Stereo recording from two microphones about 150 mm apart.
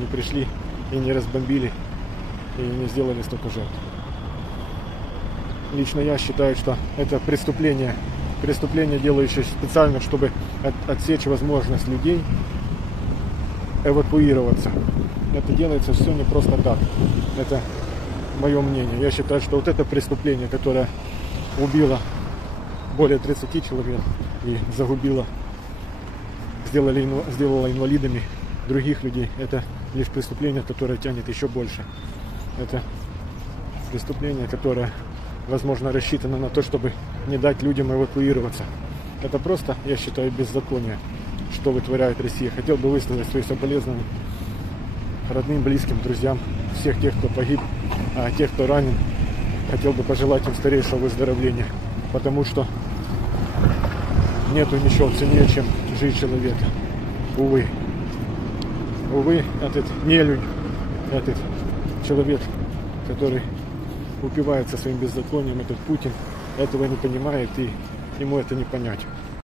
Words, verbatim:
не пришли и не разбомбили, и не сделали столько жертв. Лично я считаю, что это преступление, преступление, делающее специально, чтобы от, отсечь возможность людей эвакуироваться. Это делается все не просто так. Это мое мнение. Я считаю, что вот это преступление, которое убило более тридцати человек и загубило, сделали, сделало инвалидами других людей, это лишь преступление, которое тянет еще больше. Это преступление, которое, возможно, рассчитано на то, чтобы не дать людям эвакуироваться. Это просто, я считаю, беззаконие, что вытворяет Россия. Хотел бы высказать свои соболезнования родным, близким, друзьям, всех тех, кто погиб, а тех, кто ранен. Хотел бы пожелать им скорейшего выздоровления, потому что нету ничего ценнее, чем жизнь человека. Увы. Увы, этот нелюдь, этот человек, который упивается своим беззаконием, этот Путин, этого не понимает, и ему это не понять.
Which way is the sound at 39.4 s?
25° left (ahead or behind).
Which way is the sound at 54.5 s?
25° left (ahead or behind).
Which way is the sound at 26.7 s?
20° left (ahead or behind).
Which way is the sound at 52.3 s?
30° left (ahead or behind).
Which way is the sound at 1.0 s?
20° left (ahead or behind).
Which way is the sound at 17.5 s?
30° left (ahead or behind).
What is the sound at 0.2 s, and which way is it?
Speech, 30° left (ahead or behind).